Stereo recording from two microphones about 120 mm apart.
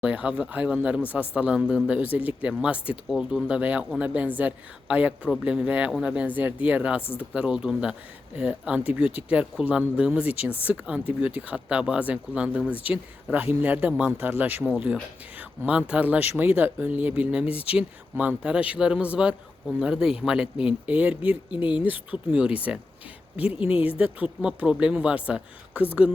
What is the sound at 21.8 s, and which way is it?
Speech, 15° right (ahead or behind).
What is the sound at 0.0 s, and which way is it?
Speech, 10° right (ahead or behind).